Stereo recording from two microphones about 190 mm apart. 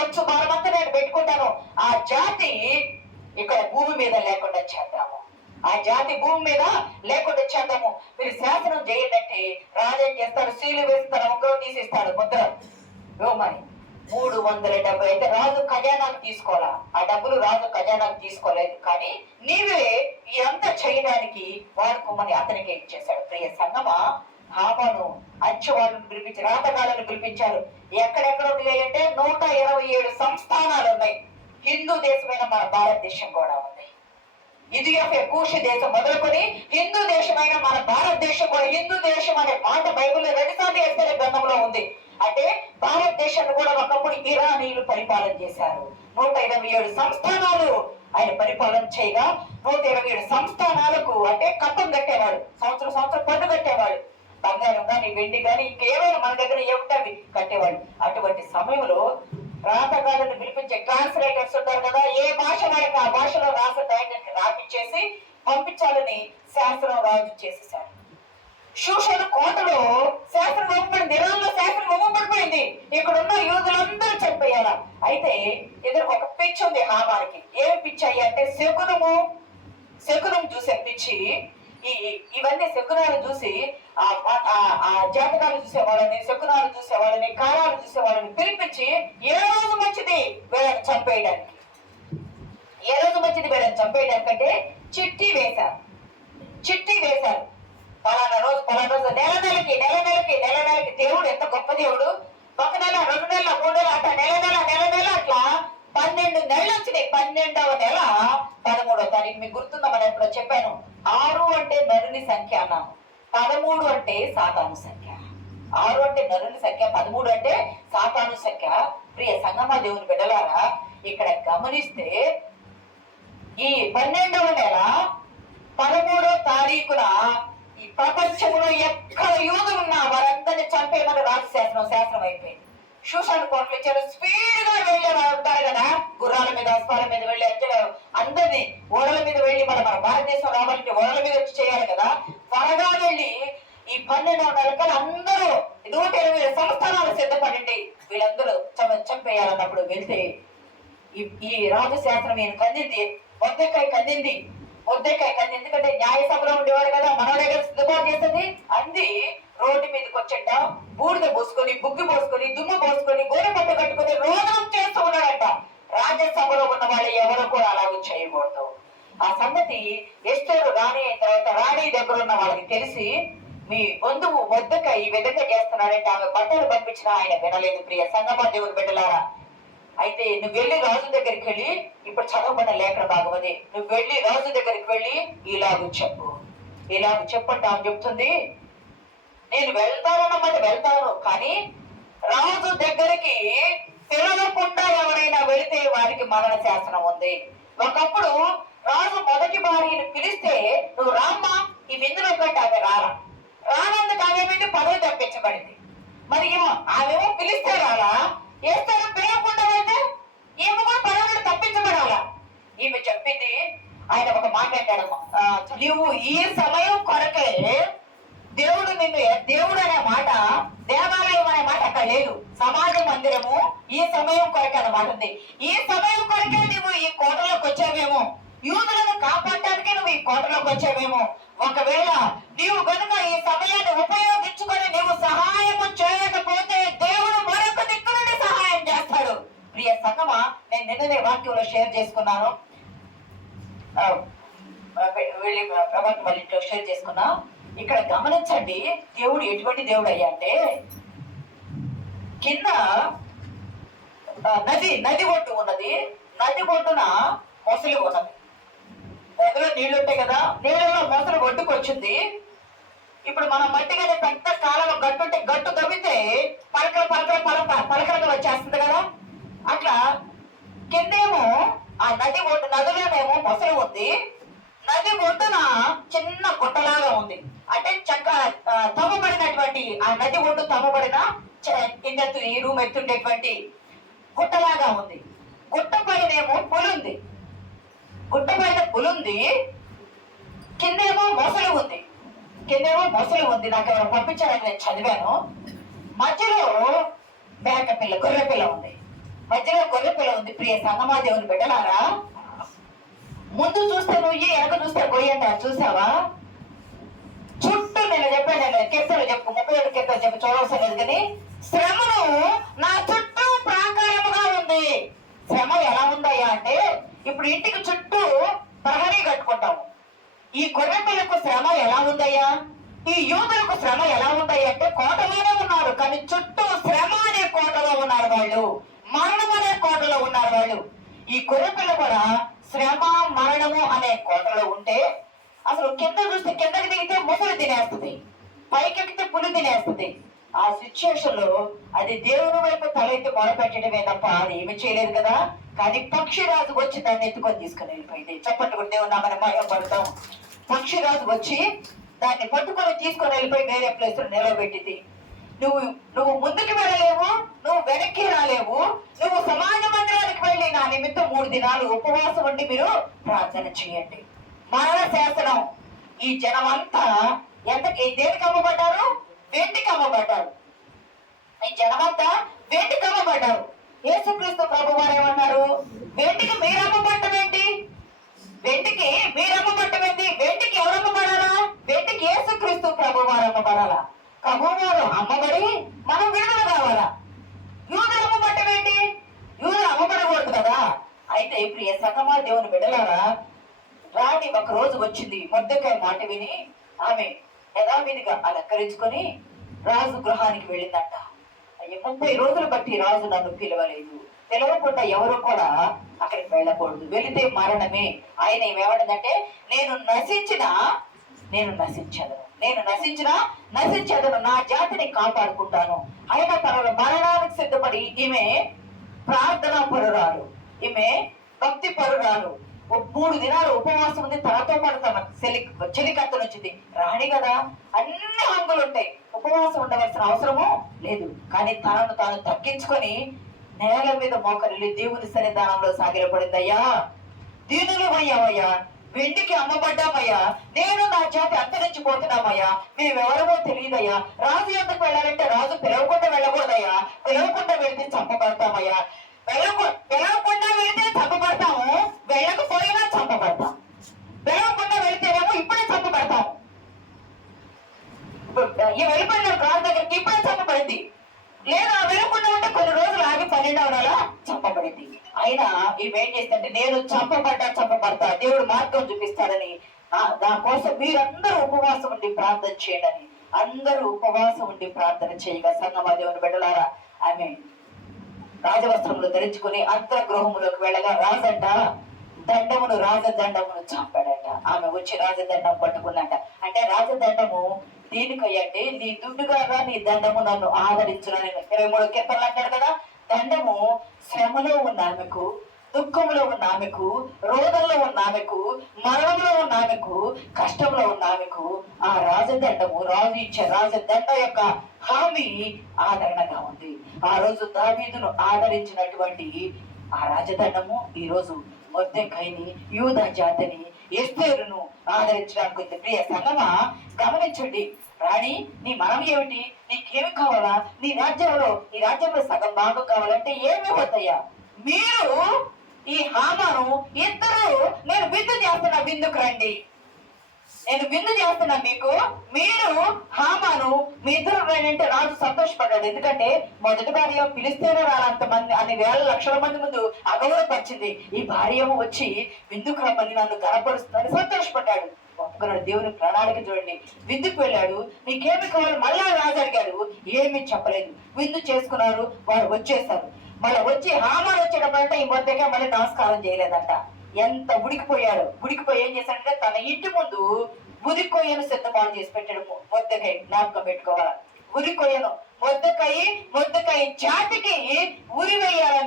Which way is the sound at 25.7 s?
25° left (ahead or behind).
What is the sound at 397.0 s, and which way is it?
A woman's voice, 15° left (ahead or behind).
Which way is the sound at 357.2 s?
15° left (ahead or behind).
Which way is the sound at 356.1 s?
20° left (ahead or behind).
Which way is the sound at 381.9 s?
20° left (ahead or behind).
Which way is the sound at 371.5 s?
20° left (ahead or behind).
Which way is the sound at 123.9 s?
15° left (ahead or behind).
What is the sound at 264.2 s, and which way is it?
A woman's voice, 15° left (ahead or behind).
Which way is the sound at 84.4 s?
15° left (ahead or behind).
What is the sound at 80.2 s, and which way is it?
Speech, 15° left (ahead or behind).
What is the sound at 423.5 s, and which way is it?
A woman's voice, 20° left (ahead or behind).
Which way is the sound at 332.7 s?
20° left (ahead or behind).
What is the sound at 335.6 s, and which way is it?
Speech, 20° left (ahead or behind).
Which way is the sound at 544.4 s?
20° left (ahead or behind).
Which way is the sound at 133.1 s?
15° left (ahead or behind).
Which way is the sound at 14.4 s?
15° left (ahead or behind).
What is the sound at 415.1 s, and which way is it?
A woman's voice, 20° left (ahead or behind).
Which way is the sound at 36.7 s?
20° left (ahead or behind).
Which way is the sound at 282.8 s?
20° left (ahead or behind).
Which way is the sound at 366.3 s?
15° left (ahead or behind).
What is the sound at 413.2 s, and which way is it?
A woman's voice, 20° left (ahead or behind).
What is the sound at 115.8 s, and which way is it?
A woman's voice, 20° left (ahead or behind).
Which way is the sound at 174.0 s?
15° left (ahead or behind).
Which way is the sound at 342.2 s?
20° left (ahead or behind).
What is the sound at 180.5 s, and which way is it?
Speech, 15° left (ahead or behind).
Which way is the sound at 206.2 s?
20° left (ahead or behind).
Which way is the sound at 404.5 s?
15° left (ahead or behind).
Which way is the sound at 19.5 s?
20° left (ahead or behind).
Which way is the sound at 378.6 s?
15° left (ahead or behind).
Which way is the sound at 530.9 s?
15° left (ahead or behind).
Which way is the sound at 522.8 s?
15° left (ahead or behind).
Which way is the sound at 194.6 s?
15° left (ahead or behind).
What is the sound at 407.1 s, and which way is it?
A woman's voice, 20° left (ahead or behind).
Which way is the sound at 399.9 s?
15° left (ahead or behind).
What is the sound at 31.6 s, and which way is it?
A woman's voice, 15° left (ahead or behind).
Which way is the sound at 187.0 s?
15° left (ahead or behind).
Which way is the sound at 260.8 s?
15° left (ahead or behind).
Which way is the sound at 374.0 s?
20° left (ahead or behind).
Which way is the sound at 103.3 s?
15° left (ahead or behind).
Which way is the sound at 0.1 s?
15° left (ahead or behind).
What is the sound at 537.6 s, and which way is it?
Speech, 15° left (ahead or behind).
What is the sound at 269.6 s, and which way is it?
A woman's voice, 15° left (ahead or behind).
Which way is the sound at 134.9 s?
15° left (ahead or behind).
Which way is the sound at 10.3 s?
15° left (ahead or behind).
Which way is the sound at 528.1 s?
15° left (ahead or behind).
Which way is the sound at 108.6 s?
15° left (ahead or behind).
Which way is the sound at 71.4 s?
15° left (ahead or behind).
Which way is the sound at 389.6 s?
20° left (ahead or behind).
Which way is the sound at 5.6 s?
20° left (ahead or behind).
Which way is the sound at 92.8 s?
20° left (ahead or behind).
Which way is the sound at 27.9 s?
15° left (ahead or behind).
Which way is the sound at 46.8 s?
15° left (ahead or behind).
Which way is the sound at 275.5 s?
20° left (ahead or behind).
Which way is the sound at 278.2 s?
20° left (ahead or behind).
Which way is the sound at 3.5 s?
20° left (ahead or behind).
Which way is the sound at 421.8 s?
20° left (ahead or behind).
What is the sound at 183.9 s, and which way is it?
A woman's voice, 20° left (ahead or behind).